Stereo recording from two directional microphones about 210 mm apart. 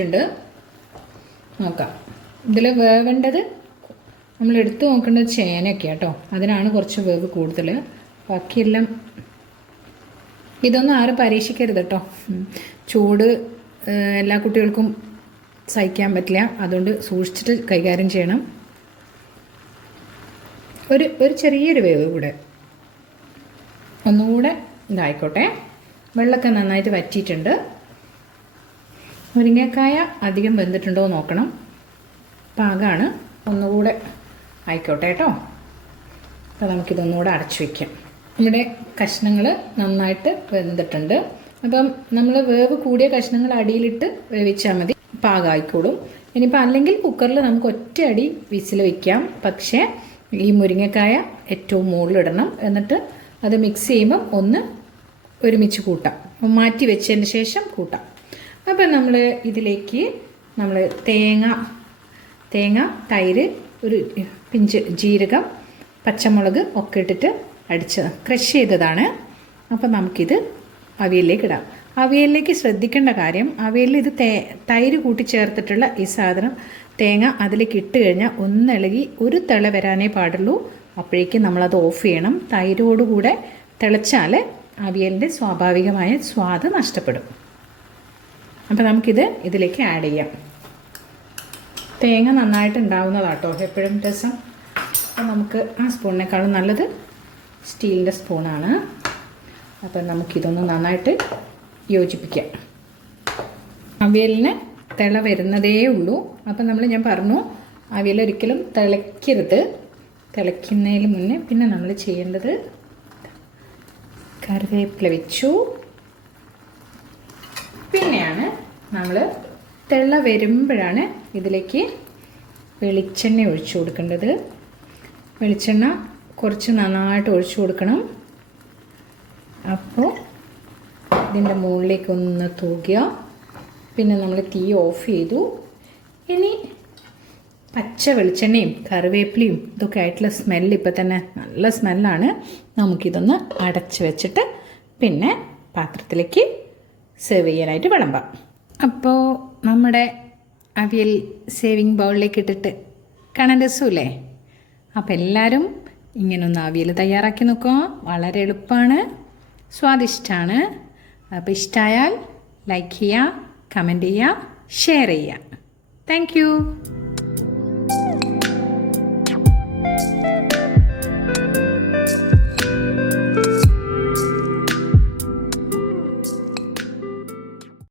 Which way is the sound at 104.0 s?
30° right (ahead or behind).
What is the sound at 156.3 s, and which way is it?
Speech, 40° left (ahead or behind).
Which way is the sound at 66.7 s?
45° right (ahead or behind).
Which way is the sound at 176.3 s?
Centre (ahead or behind).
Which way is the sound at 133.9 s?
45° right (ahead or behind).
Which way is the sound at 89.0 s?
35° right (ahead or behind).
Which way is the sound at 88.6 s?
35° right (ahead or behind).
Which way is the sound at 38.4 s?
35° right (ahead or behind).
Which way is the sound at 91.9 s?
45° right (ahead or behind).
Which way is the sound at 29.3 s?
45° right (ahead or behind).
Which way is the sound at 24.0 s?
45° right (ahead or behind).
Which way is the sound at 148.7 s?
40° left (ahead or behind).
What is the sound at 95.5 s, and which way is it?
A woman's voice, 45° right (ahead or behind).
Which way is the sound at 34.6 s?
45° right (ahead or behind).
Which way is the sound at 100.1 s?
45° right (ahead or behind).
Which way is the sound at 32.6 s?
45° right (ahead or behind).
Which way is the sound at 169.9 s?
Centre (ahead or behind).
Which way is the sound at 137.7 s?
45° right (ahead or behind).